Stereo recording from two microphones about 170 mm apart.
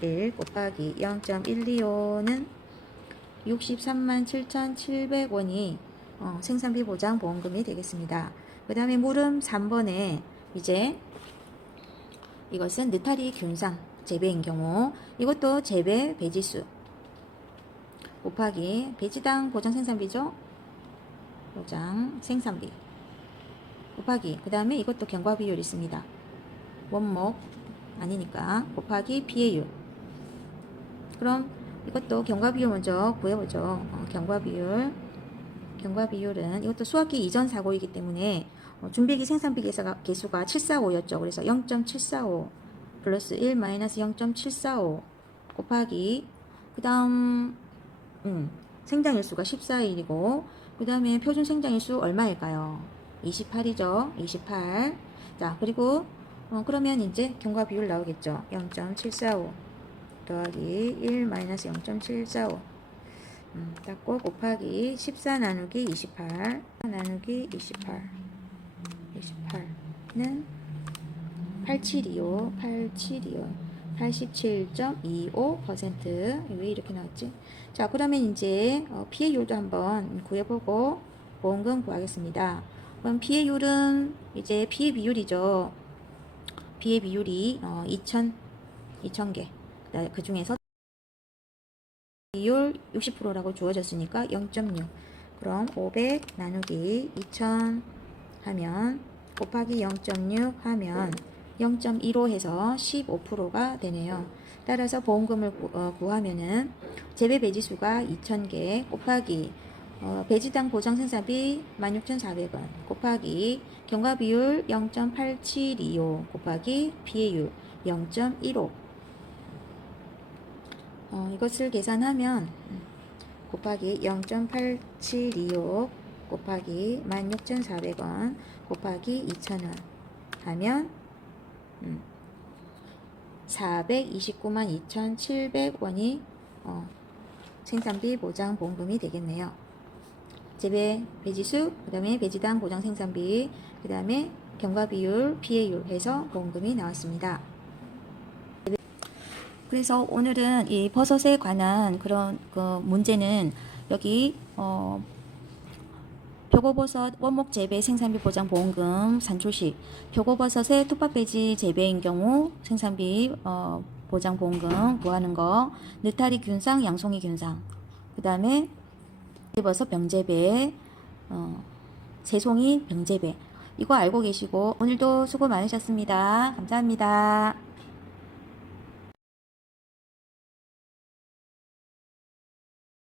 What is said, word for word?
일 곱하기 영 점 일이오는 육십삼만 칠천칠백 원이 어, 생산비 보장 보험금이 되겠습니다. 그 다음에 물음 삼 번에 이제 이것은 느타리 균상 재배인 경우 이것도 재배 배지수 곱하기 배지당 보장 생산비죠. 보장 생산비 곱하기 그 다음에 이것도 경과 비율이 있습니다. 원목 아니니까 곱하기 피해율. 그럼 이것도 경과 비율 먼저 구해보죠. 어, 경과 비율 경과 비율은 이것도 수학기 이전 사고이기 때문에 어, 준비기 생산비 개수가, 개수가 칠백사십오였죠. 그래서 영 점 칠사오 플러스 일 마이너스 영 점 칠사오 곱하기 그 다음 음, 생장일수가 십사일이고 그 다음에 표준 생장일수 얼마일까요? 이십팔이죠. 이십팔. 자 그리고 어, 그러면 이제 경과 비율 나오겠죠. 영 점 칠사오 더하기 일 마이너스 영 점 칠사오 음, 닫고 곱하기 십사 나누기 이십팔 나누기 이십팔 이십팔은 팔십칠이요 팔십칠이요 팔십칠 점 이오 퍼센트 왜 이렇게 나왔지? 자 그러면 이제 어, 피해율도 한번 구해보고 보험금 구하겠습니다. 그럼 피해율은 이제 피해 비율이죠. 피해 비율이 어, 이천 개 그 중에서 비율 육십 퍼센트라고 주어졌으니까 영 점 육 그럼 오백 나누기 이천 하면 곱하기 영 점 육 하면 영 점 일오 해서 십오 퍼센트가 되네요. 따라서 보험금을 구, 어, 구하면은 재배 배지수가 이천 개 곱하기 어, 배지당 보장 생산비 만 육천사백 원 곱하기 경과 비율 영 점 팔칠이오 곱하기 피해율 영 점 일오 어, 이것을 계산하면 곱하기 영 점 팔칠이오 곱하기 만 육천사백 원 곱하기 이천 원 하면 음, 사백이십구만 이천칠백 원이 어, 생산비 보장 보험금이 되겠네요. 재배 배지수, 그 다음에 배지당 보장 생산비, 그 다음에 경과 비율, 피해율 해서 보험금이 나왔습니다. 그래서 오늘은 이 버섯에 관한 그런 그 문제는 여기 어, 표고버섯 원목 재배 생산비 보장 보험금 산출식, 표고버섯의 톱밥배지 재배인 경우 생산비 어, 보장 보험금 구하는 거, 느타리 균상, 양송이 균상, 그 다음에 버섯 병재배, 어, 새송이 병재배 이거 알고 계시고 오늘도 수고 많으셨습니다. 감사합니다.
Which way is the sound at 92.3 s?
30° left (ahead or behind).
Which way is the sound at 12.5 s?
30° left (ahead or behind).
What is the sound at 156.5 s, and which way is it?
A woman's voice, 35° right (ahead or behind).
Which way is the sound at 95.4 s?
15° left (ahead or behind).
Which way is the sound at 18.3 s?
25° left (ahead or behind).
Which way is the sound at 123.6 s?
20° left (ahead or behind).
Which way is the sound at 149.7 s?
40° right (ahead or behind).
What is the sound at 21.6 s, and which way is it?
A woman's voice, 30° left (ahead or behind).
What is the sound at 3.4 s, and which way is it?
A woman's voice, 30° left (ahead or behind).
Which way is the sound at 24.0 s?
30° left (ahead or behind).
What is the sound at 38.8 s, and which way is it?
A woman's voice, 15° left (ahead or behind).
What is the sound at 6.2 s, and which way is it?
A woman's voice, 20° left (ahead or behind).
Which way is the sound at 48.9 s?
15° left (ahead or behind).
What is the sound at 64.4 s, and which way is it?
Speech, 25° left (ahead or behind).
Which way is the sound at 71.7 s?
25° left (ahead or behind).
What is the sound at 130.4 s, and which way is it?
A woman's voice, 15° left (ahead or behind).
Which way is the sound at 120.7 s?
30° left (ahead or behind).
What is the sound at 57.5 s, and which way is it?
Speech, 15° left (ahead or behind).